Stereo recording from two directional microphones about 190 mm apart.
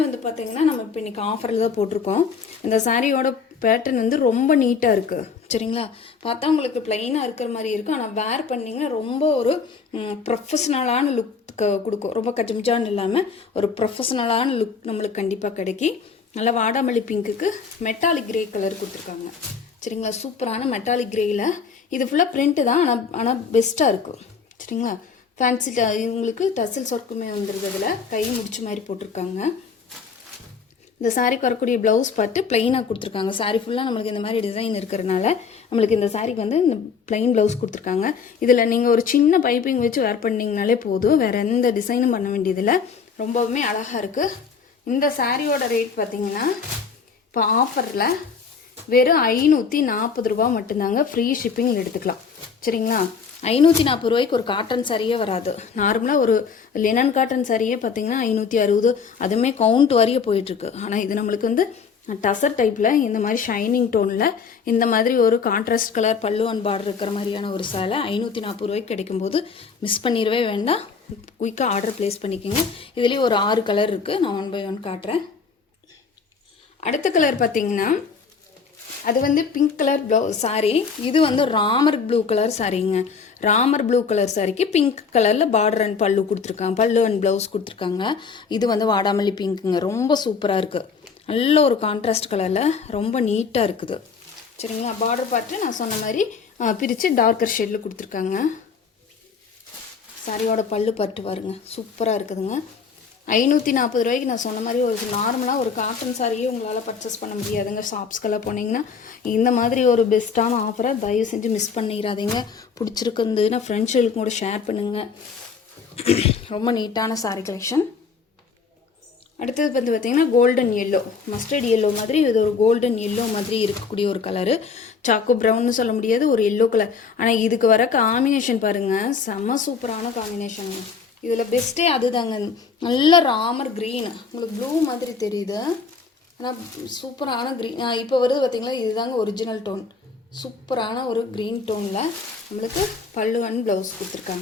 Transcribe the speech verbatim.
வந்து பார்த்தீங்கன்னா நம்ம இப்போ இன்றைக்கி ஆஃபரில் தான் போட்டிருக்கோம். இந்த சாரியோட பேட்டர்ன் வந்து ரொம்ப நீட்டாக இருக்குது சரிங்களா. பார்த்தா உங்களுக்கு ப்ளைனாக இருக்கிற மாதிரி இருக்கும், ஆனால் வேர் பண்ணிங்கன்னா ரொம்ப ஒரு ப்ரொஃபஷ்னலான லுக் கொடுக்கும். ரொம்ப கஜம்ஜான்னு இல்லாமல் ஒரு ப்ரொஃபஷ்னலான லுக் நம்மளுக்கு கண்டிப்பாக கிடைக்கி. நல்லா வாடாமல்லி பிங்க்குக்கு மெட்டாலிக் கிரே கலர் கொடுத்துருக்காங்க சரிங்களா. சூப்பரான மெட்டாலிக் கிரேயில் இது ஃபுல்லாக பிரிண்ட்டு தான், ஆனால் ஆனால் பெஸ்ட்டாக இருக்கும் சரிங்களா. ஃபேன்சி ட உங்களுக்கு டசல்ஸ் ஒர்க்குமே வந்துடுது. அதில் கை முடிச்ச மாதிரி போட்டிருக்காங்க. இந்த சாரீக்கு வரக்கூடிய ப்ளவுஸ் பார்த்து ப்ளைனாக கொடுத்துருக்காங்க. சாரீ ஃபுல்லாக நம்மளுக்கு இந்த மாதிரி டிசைன் இருக்கிறனால நம்மளுக்கு இந்த சாரீக்கு வந்து இந்த ப்ளைன் ப்ளவுஸ் கொடுத்துருக்காங்க. இதில் நீங்கள் ஒரு சின்ன பைப்பிங் வச்சு வேர் பண்ணிங்கனாலே போதும், வேறு எந்த டிசைனும் பண்ண வேண்டியதில்லை. ரொம்பவுமே அழகாக இருக்குது. இந்த சாரியோட ரேட் பார்த்திங்கன்னா இப்போ ஆஃபரில் வெறும் ஐநூற்றி நாற்பது ரூபா மட்டும்தாங்க. ஃப்ரீ ஷிப்பிங்கில் எடுத்துக்கலாம் சரிங்களா. ஐநூற்றி நாற்பது ரூபாய்க்கு ஒரு காட்டன் சாரியே வராது. நார்மலாக ஒரு லினன் காட்டன் சாரியே பார்த்திங்கன்னா ஐநூற்றி அறுபது அதுவுமே கவுண்ட் வரைய போயிட்டுருக்கு. ஆனால் இது நம்மளுக்கு வந்து டசர் டைப்பில் இந்த மாதிரி ஷைனிங் டோனில் இந்த மாதிரி ஒரு கான்ட்ராஸ்ட் கலர் பல்லு அண்ட் பார்டர் இருக்கிற மாதிரியான ஒரு சேலை ஐநூற்றி நாற்பது ரூபாய்க்கு கிடைக்கும்போது மிஸ் பண்ணிடவே வேண்டாம். குயிக்காக ஆர்டர் ப்ளேஸ் பண்ணிக்கோங்க. இதுலேயும் ஒரு ஆறு கலர் இருக்குது, நான் ஒன் பை ஒன் காட்டுறேன். அடுத்த கலர் பார்த்திங்கன்னா அது வந்து பிங்க் கலர் ப்ளவு சாரீ. இது வந்து Ramar blue colour சாரீங்க. Ramar blue colour சாரிக்கு பிங்க் கலரில் பார்டர் அண்ட் பல்லு கொடுத்துருக்காங்க, பல்லு அண்ட் ப்ளவுஸ் கொடுத்துருக்காங்க. இது வந்து வாடாமல்லி பிங்க்குங்க. ரொம்ப சூப்பராக இருக்குது. நல்ல ஒரு கான்ட்ராஸ்ட் கலரில் ரொம்ப நீட்டாக இருக்குது சரிங்களா. பார்டர் பார்த்து நான் சொன்ன மாதிரி பிரித்து டார்க்கர் ஷேடில் கொடுத்துருக்காங்க. சாரியோட பல்லு பார்த்து பாருங்க, சூப்பராக இருக்குதுங்க. ஐநூற்றி நாற்பது ரூபாய்க்கு நான் சொன்ன மாதிரி ஒரு நார்மலாக ஒரு காட்டன் சாரியே உங்களால் பர்ச்சேஸ் பண்ண முடியாதுங்க. ஷாப்ஸ்க்கெல்லாம் போனீங்கன்னா இந்த மாதிரி ஒரு பெஸ்ட்டான ஆஃபரை தயவு செஞ்சு மிஸ் பண்ணிடாதீங்க. பிடிச்சிருக்குதுன்னா ஃப்ரெண்ட்ஸுகளுக்கு கூட ஷேர் பண்ணுங்கள். ரொம்ப நீட்டான சாரீ கலெக்ஷன். அடுத்தது வந்து பார்த்திங்கன்னா கோல்டன் எல்லோ, மஸ்டர்ட் எல்லோ மாதிரி இது ஒரு கோல்டன் எல்லோ மாதிரி இருக்கக்கூடிய ஒரு கலரு. சாக்கோ ப்ரௌன்னு சொல்ல முடியாது, ஒரு எல்லோ கலர். ஆனால் இதுக்கு வர காம்பினேஷன் பாருங்கள், செம்ம சூப்பரான காம்பினேஷன். இதில் பெஸ்ட்டே அதுதாங்க. நல்ல ராமர் க்ரீனு, உங்களுக்கு ப்ளூ மாதிரி தெரியுது, ஆனால் சூப்பரான க்ரீன். இப்போ வருது பார்த்திங்களா, இதுதாங்க ஒரிஜினல் டோன். சூப்பரான ஒரு க்ரீன் டோனில் நம்மளுக்கு பல்லு அண்ட் ப்ளவுஸ் கொடுத்துருக்காங்க.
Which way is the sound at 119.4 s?
40° left (ahead or behind).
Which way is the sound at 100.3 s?
40° left (ahead or behind).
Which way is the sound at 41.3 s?
45° left (ahead or behind).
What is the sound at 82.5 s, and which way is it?
Speech, 35° left (ahead or behind).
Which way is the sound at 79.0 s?
45° left (ahead or behind).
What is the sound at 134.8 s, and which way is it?
A woman's voice, 20° left (ahead or behind).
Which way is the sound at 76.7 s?
40° left (ahead or behind).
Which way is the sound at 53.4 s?
35° left (ahead or behind).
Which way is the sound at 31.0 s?
40° left (ahead or behind).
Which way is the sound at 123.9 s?
25° left (ahead or behind).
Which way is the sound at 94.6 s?
40° left (ahead or behind).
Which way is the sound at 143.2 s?
40° left (ahead or behind).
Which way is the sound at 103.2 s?
45° left (ahead or behind).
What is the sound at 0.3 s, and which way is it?
A woman's voice, 35° left (ahead or behind).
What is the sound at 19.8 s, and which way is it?
A woman's voice, 40° left (ahead or behind).